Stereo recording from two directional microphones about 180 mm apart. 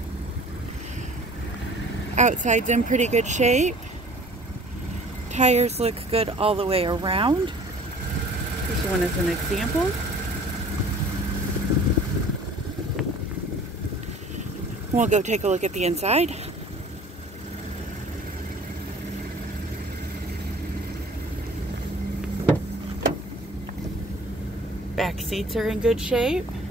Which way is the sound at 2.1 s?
40° right (ahead or behind).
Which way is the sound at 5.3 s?
40° right (ahead or behind).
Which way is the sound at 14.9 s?
40° right (ahead or behind).